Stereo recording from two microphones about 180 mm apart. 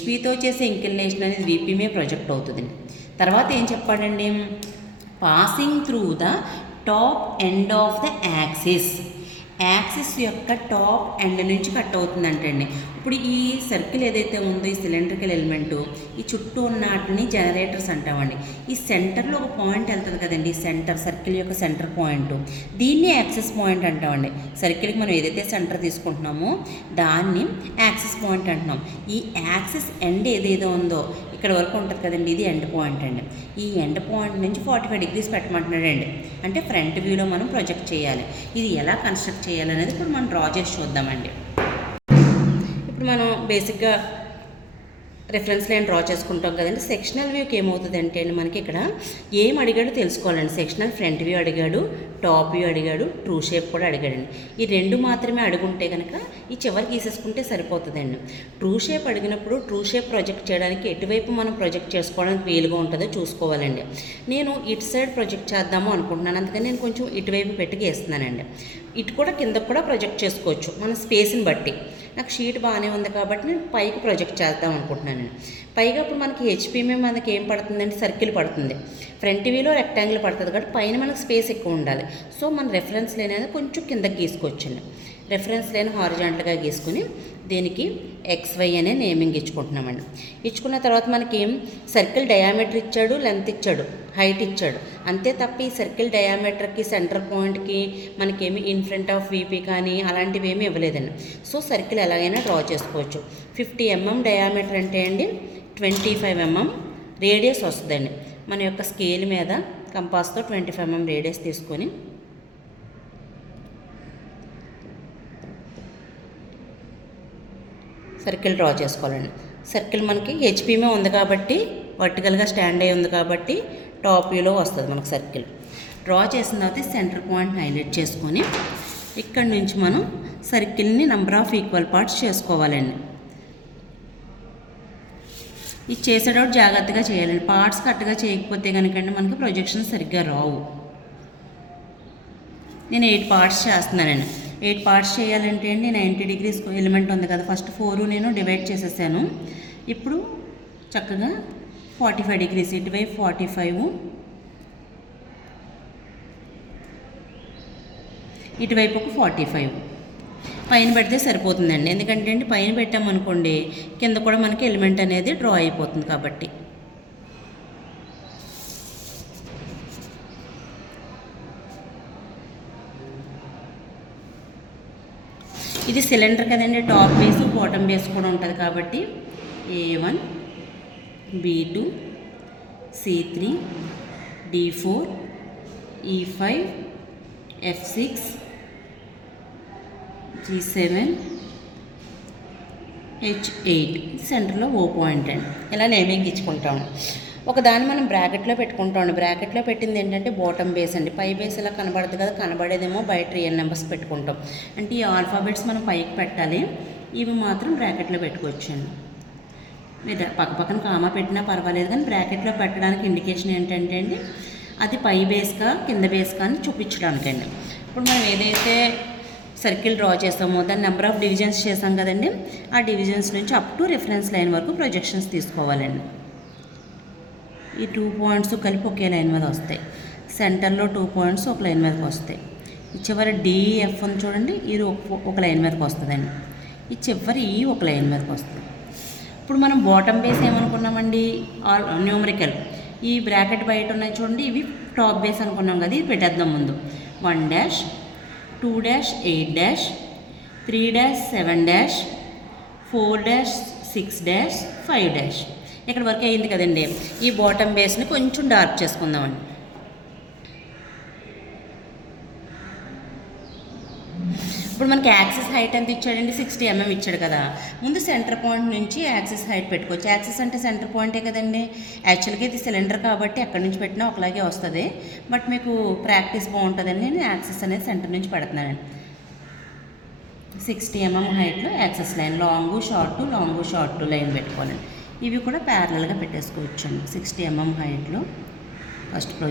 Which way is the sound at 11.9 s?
85° left.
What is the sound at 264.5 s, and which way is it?
A woman's voice, 70° left (ahead or behind).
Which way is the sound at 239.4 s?
75° left (ahead or behind).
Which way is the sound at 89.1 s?
70° left (ahead or behind).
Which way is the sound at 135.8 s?
75° left (ahead or behind).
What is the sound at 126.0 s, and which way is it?
A woman's voice, 70° left (ahead or behind).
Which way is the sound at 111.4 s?
65° left (ahead or behind).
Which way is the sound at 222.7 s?
65° left (ahead or behind).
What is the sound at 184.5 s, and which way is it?
A woman's voice, 70° left (ahead or behind).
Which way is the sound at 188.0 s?
70° left (ahead or behind).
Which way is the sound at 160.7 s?
70° left (ahead or behind).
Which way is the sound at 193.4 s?
70° left (ahead or behind).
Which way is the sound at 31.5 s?
45° left (ahead or behind).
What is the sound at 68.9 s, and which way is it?
A woman's voice, 65° left (ahead or behind).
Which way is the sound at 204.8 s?
75° left (ahead or behind).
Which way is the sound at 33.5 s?
90° left.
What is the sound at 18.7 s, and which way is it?
A woman's voice, 80° left.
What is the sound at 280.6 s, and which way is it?
A woman's voice, 65° left (ahead or behind).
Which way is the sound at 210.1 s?
80° left.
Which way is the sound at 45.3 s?
60° left (ahead or behind).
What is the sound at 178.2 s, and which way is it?
A woman's voice, 70° left (ahead or behind).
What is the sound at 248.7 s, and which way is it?
A woman's voice, 70° left (ahead or behind).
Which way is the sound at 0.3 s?
90° left.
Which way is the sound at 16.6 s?
85° left.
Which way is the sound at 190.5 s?
70° left (ahead or behind).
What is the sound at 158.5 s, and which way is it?
A woman's voice, 70° left (ahead or behind).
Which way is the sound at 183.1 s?
75° left (ahead or behind).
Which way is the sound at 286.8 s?
90° left.